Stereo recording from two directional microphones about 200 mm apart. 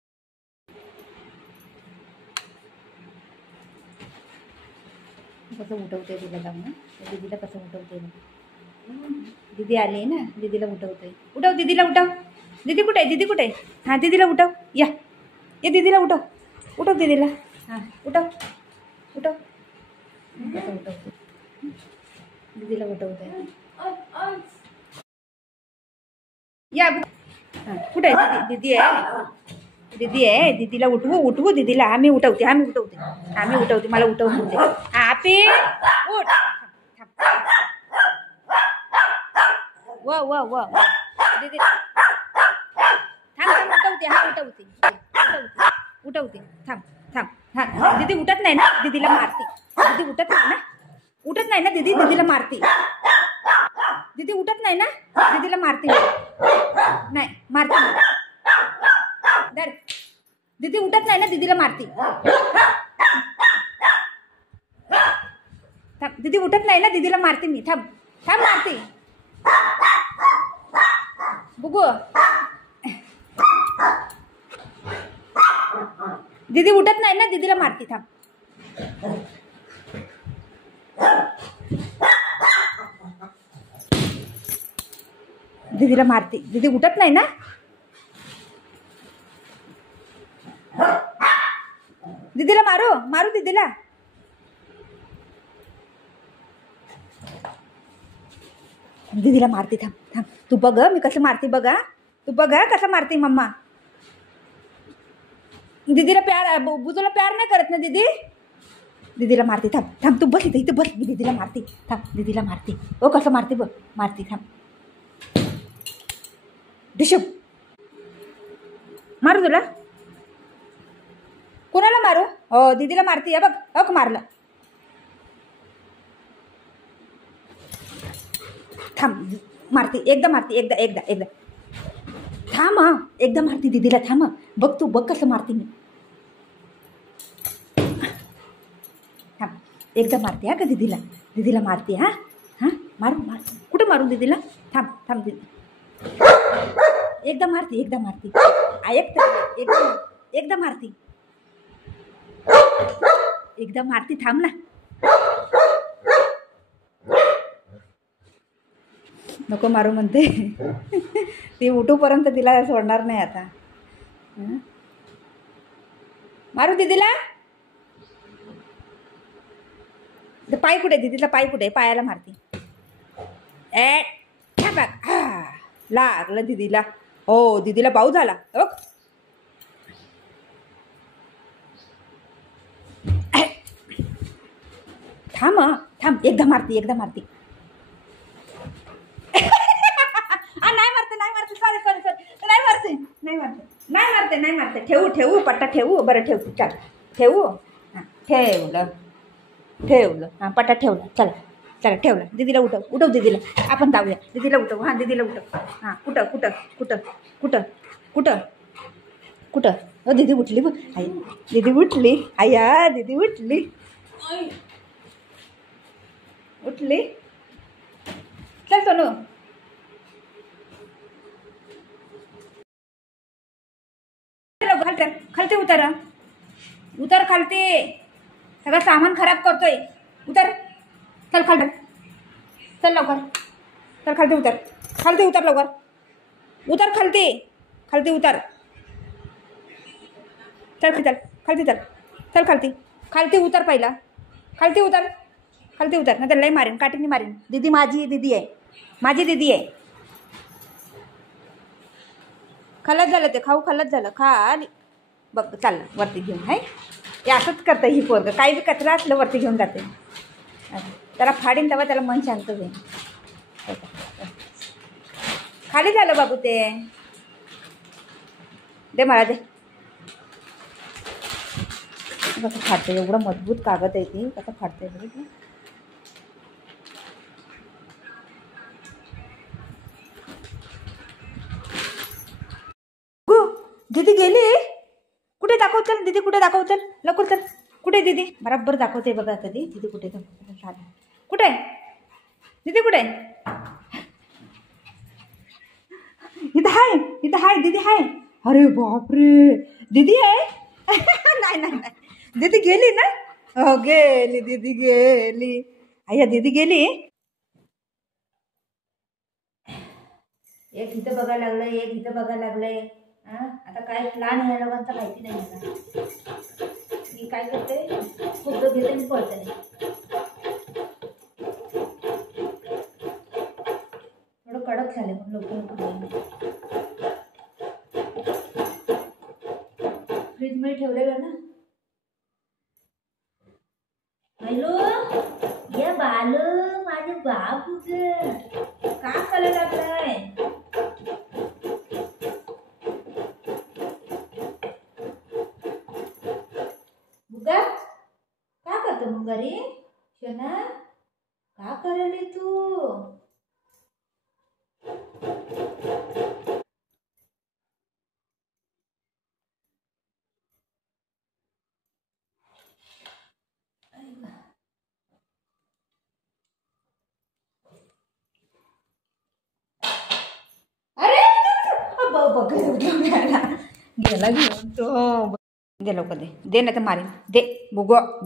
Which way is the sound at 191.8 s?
30° right (ahead or behind).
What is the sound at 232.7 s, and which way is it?
Speech, 10° left (ahead or behind).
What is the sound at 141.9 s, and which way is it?
A woman's voice, 20° left (ahead or behind).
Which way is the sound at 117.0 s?
15° left (ahead or behind).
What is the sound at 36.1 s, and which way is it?
A woman's voice, 15° right (ahead or behind).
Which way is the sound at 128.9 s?
15° left (ahead or behind).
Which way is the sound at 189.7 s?
35° right (ahead or behind).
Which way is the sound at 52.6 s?
Centre (ahead or behind).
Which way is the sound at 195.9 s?
20° left (ahead or behind).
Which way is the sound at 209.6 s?
25° right (ahead or behind).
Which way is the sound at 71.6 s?
20° left (ahead or behind).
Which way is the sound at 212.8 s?
10° right (ahead or behind).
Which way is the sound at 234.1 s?
15° left (ahead or behind).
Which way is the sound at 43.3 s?
15° right (ahead or behind).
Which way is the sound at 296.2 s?
10° left (ahead or behind).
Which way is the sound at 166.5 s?
25° left (ahead or behind).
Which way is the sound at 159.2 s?
40° left (ahead or behind).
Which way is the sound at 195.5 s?
5° left (ahead or behind).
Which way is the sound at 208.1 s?
35° right (ahead or behind).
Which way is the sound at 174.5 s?
35° left (ahead or behind).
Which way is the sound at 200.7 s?
20° right (ahead or behind).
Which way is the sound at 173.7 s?
30° left (ahead or behind).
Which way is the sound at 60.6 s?
15° left (ahead or behind).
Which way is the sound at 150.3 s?
35° left (ahead or behind).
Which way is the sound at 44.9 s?
10° left (ahead or behind).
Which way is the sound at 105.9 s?
25° left (ahead or behind).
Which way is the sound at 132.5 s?
20° left (ahead or behind).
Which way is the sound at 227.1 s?
10° left (ahead or behind).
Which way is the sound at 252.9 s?
30° right (ahead or behind).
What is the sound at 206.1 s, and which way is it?
A woman's voice, 5° right (ahead or behind).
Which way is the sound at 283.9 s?
15° left (ahead or behind).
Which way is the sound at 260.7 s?
5° left (ahead or behind).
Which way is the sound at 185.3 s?
25° left (ahead or behind).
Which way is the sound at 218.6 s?
10° left (ahead or behind).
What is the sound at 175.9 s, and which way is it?
A woman's voice, 25° left (ahead or behind).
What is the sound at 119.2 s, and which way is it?
Speech, centre (ahead or behind).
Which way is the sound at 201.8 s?
35° right (ahead or behind).